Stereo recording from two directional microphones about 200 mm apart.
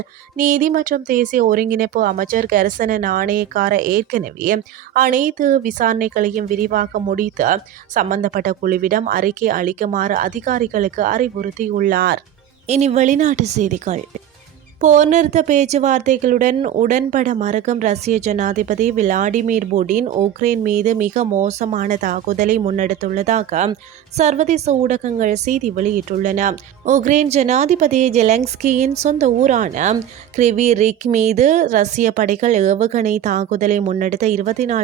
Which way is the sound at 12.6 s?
35° right (ahead or behind).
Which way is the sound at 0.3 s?
45° right (ahead or behind).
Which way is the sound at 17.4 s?
35° right (ahead or behind).